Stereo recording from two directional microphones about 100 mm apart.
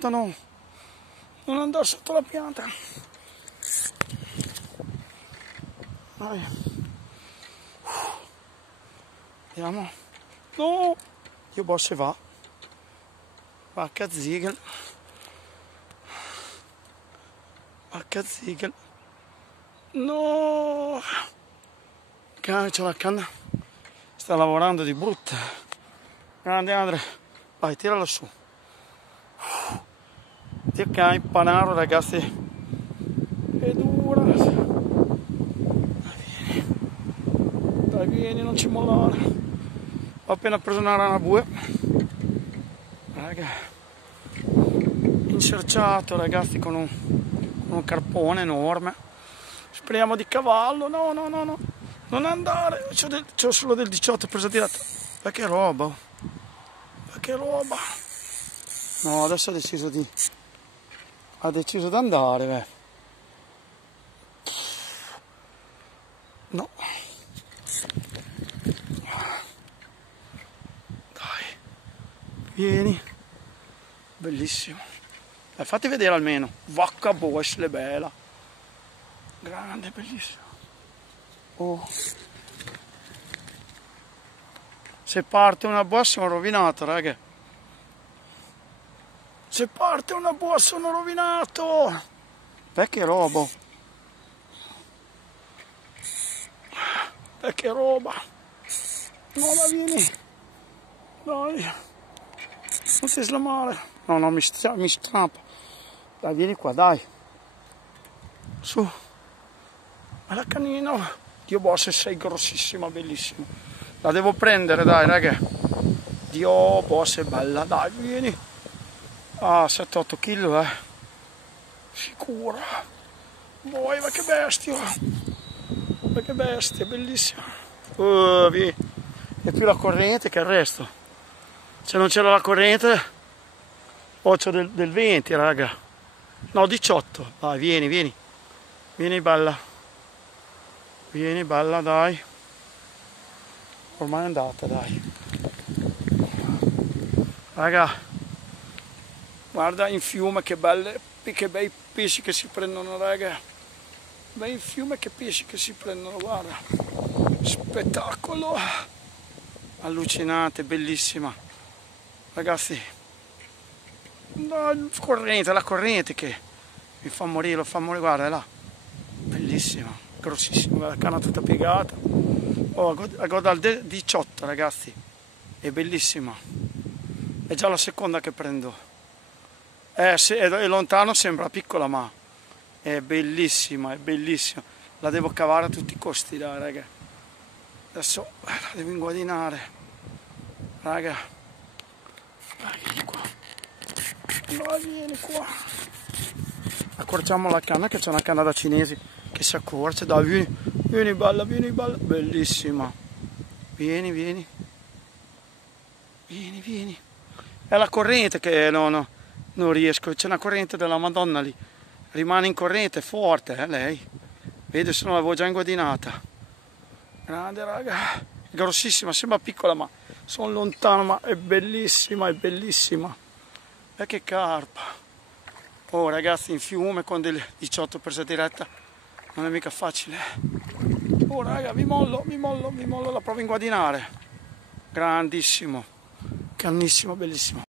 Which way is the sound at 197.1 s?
35° right (ahead or behind).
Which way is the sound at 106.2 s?
35° left (ahead or behind).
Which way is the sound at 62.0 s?
65° left (ahead or behind).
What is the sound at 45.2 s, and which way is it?
Speech, 20° right (ahead or behind).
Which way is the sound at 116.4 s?
5° right (ahead or behind).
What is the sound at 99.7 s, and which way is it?
Speech, 35° left (ahead or behind).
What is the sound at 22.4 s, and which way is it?
Speech, 10° left (ahead or behind).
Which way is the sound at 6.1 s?
40° right (ahead or behind).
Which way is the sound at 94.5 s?
35° left (ahead or behind).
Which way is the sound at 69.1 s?
50° left (ahead or behind).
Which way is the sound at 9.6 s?
5° right (ahead or behind).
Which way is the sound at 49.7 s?
10° right (ahead or behind).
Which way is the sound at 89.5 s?
15° right (ahead or behind).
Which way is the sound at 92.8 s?
50° left (ahead or behind).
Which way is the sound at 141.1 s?
Centre (ahead or behind).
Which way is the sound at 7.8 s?
20° right (ahead or behind).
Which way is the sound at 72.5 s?
25° right (ahead or behind).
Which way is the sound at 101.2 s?
20° left (ahead or behind).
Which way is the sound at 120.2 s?
20° left (ahead or behind).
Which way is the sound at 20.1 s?
Centre (ahead or behind).